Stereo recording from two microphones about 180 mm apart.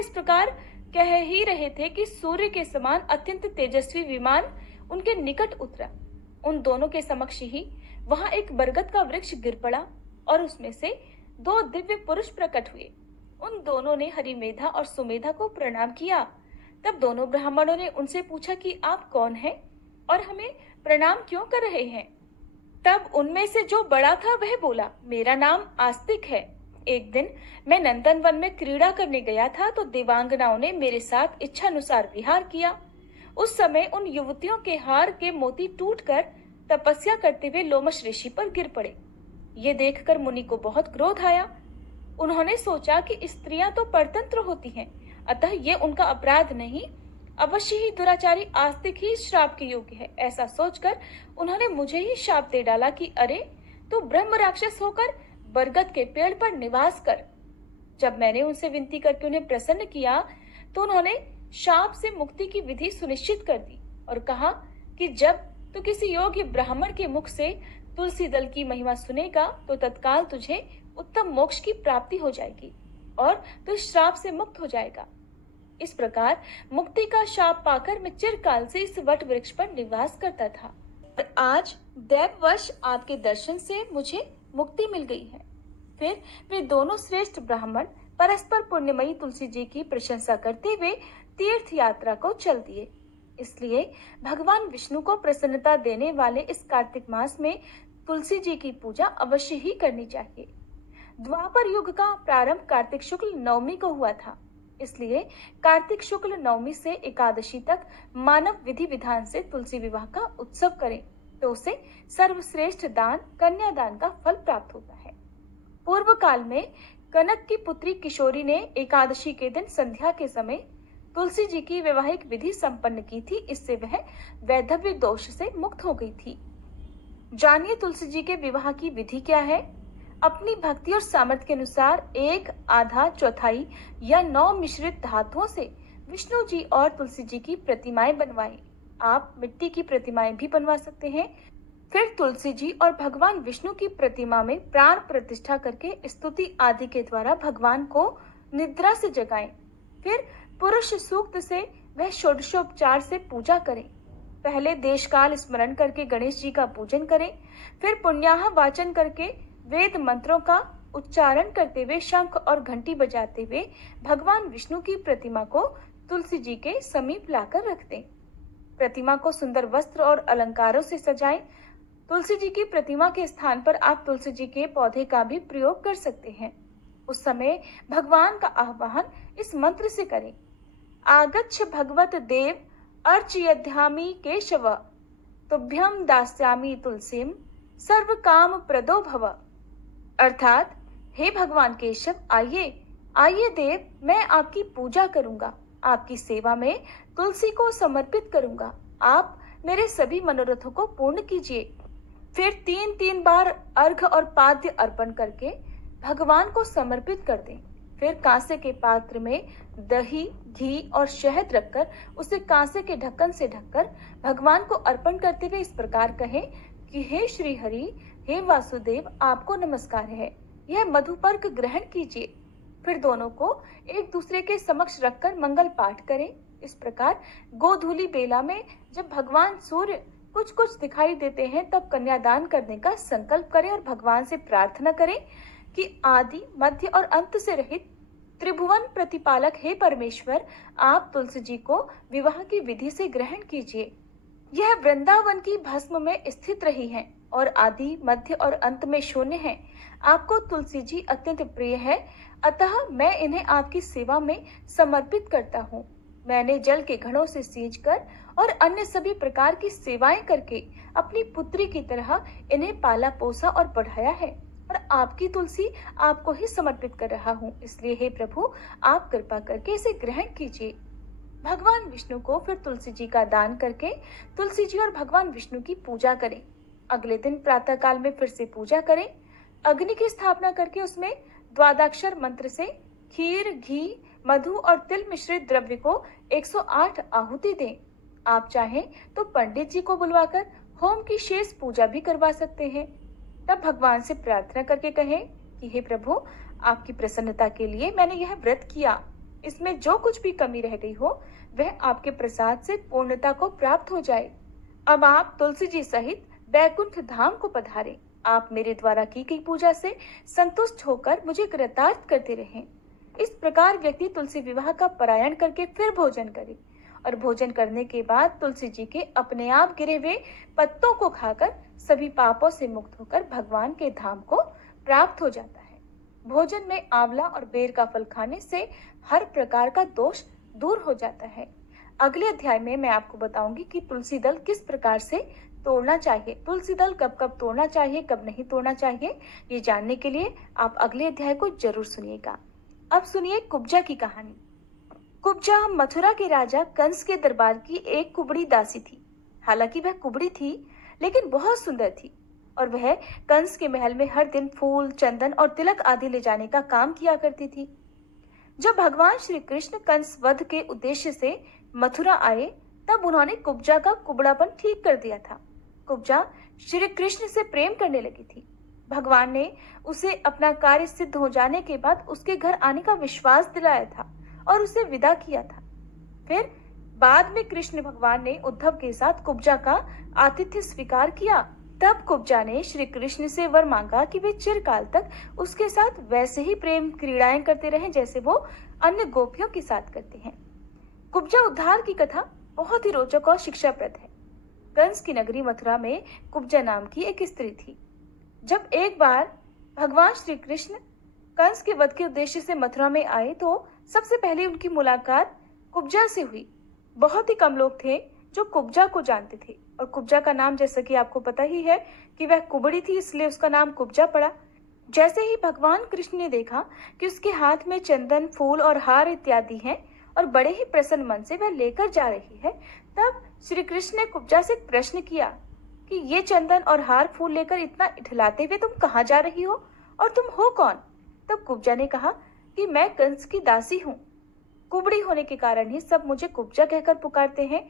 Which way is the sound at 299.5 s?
30° left (ahead or behind).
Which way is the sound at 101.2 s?
30° left (ahead or behind).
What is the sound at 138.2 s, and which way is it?
A woman's voice, 30° left (ahead or behind).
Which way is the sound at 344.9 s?
30° left (ahead or behind).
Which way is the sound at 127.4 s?
30° left (ahead or behind).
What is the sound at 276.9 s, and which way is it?
A woman's voice, 30° left (ahead or behind).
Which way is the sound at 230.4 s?
30° left (ahead or behind).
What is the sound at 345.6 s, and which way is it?
Speech, 30° left (ahead or behind).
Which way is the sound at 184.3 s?
30° left (ahead or behind).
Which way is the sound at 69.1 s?
25° left (ahead or behind).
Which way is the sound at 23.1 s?
25° left (ahead or behind).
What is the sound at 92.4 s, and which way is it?
A woman's voice, 30° left (ahead or behind).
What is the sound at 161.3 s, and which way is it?
A woman's voice, 30° left (ahead or behind).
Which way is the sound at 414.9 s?
30° left (ahead or behind).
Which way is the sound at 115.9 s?
30° left (ahead or behind).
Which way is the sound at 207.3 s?
30° left (ahead or behind).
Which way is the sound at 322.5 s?
30° left (ahead or behind).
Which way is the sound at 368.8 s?
30° left (ahead or behind).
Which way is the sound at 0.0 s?
25° left (ahead or behind).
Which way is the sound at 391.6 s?
30° left (ahead or behind).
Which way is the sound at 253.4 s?
30° left (ahead or behind).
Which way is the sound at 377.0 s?
30° left (ahead or behind).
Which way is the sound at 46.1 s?
25° left (ahead or behind).